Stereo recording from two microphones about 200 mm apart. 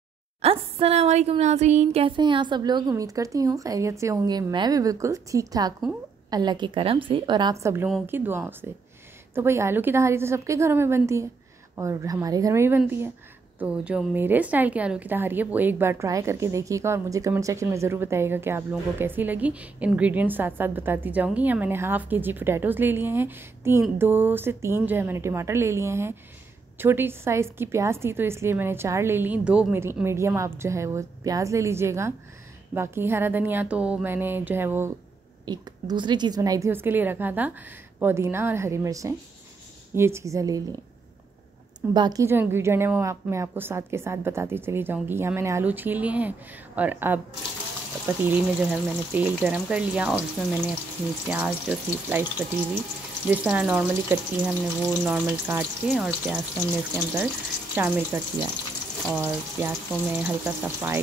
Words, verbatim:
अस्सलाम वालेकुम नाज़रीन, कैसे हैं आप सब लोग। उम्मीद करती हूँ खैरियत से होंगे। मैं भी बिल्कुल ठीक ठाक हूँ अल्लाह के करम से और आप सब लोगों की दुआओं से। तो भाई आलू की तहारी तो सबके घरों में बनती है और हमारे घर में भी बनती है। तो जो मेरे स्टाइल की आलू की तहारी है वो एक बार ट्राई करके देखिएगा और मुझे कमेंट सेक्शन में ज़रूर बताइएगा कि आप लोगों को कैसी लगी। इंग्रेडिएंट्स साथ साथ बताती जाऊँगी। या मैंने हाफ़ के जी पोटैटोज़ ले लिए हैं, तीन दो से तीन जो है मैंने टमाटर ले लिए हैं, छोटी साइज़ की प्याज थी तो इसलिए मैंने चार ले ली, दो मेरी मीडियम आप जो है वो प्याज ले लीजिएगा। बाकी हरा धनिया तो मैंने जो है वो एक दूसरी चीज़ बनाई थी उसके लिए रखा था, पुदीना और हरी मिर्चें, ये चीज़ें ले ली। बाकी जो इंग्रेडिएंट है वो आप मैं आपको साथ के साथ बताती चली जाऊंगी। यहाँ मैंने आलू छील लिए हैं और अब पतीली में जो है मैंने तेल गरम कर लिया और उसमें मैंने अपनी प्याज जो थी स्लाइस कटी हुई, जिस तरह नॉर्मली कटती है हमने वो नॉर्मल काट के और प्याज को हमने इसके अंदर शामिल कर दिया और प्याज को मैं हल्का सा फ्राई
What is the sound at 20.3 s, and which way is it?
A woman's voice, 10° right (ahead or behind).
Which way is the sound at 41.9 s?
20° right (ahead or behind).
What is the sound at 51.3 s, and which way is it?
A woman's voice, 10° right (ahead or behind).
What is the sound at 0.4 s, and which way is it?
A woman's voice, 30° right (ahead or behind).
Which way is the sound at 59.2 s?
10° right (ahead or behind).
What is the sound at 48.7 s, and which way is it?
A woman's voice, 5° right (ahead or behind).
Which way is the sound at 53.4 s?
5° right (ahead or behind).